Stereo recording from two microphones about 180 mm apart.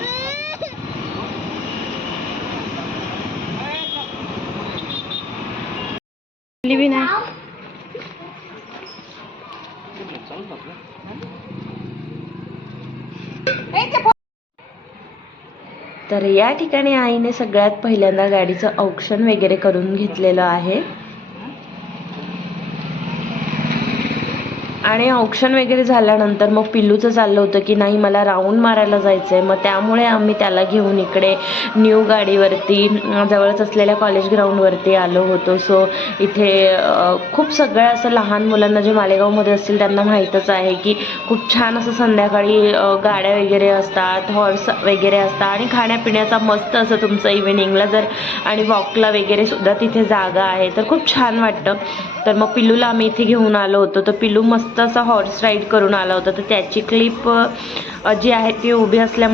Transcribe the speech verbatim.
भी नहीं तर या ठिकाणी आईने सगळ्यात पहिल्यांदा गाडीचं औक्षण वगैरे करून घेतलेलं आहे आणि औक्षण वगैरे झाल्यानंतर मग पिल्लूचं चाललं होतं की नाही मला राऊंड मारायला जायचं आहे. मग त्यामुळे आम्ही त्याला घेऊन इकडे न्यू गाडीवरती जवळच असलेल्या कॉलेज ग्राउंडवरती आलो होतो. सो इथे खूप सगळं असं लहान मुलांना जे मालेगावमध्ये असतील त्यांना माहीतच आहे की खूप छान असं संध्याकाळी गाड्या वगैरे असतात, हॉर्स वगैरे असतात आणि खाण्यापिण्याचा मस्त असं तुमचं इव्हिनिंगला जर आणि वॉकला वगैरे सुद्धा तिथे जागा आहे तर खूप छान वाटतं. तर मग पिल्लूला आम्ही इथे घेऊन आलो होतो. तर पिल्लू मस्त असा हॉर्स राईड करून आला होता तर त्याची क्लिप जी आहे ती उभी असल्यामुळे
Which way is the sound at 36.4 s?
10° left (ahead or behind).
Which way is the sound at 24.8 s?
15° left (ahead or behind).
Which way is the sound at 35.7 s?
40° left (ahead or behind).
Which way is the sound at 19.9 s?
15° left (ahead or behind).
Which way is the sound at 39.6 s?
15° left (ahead or behind).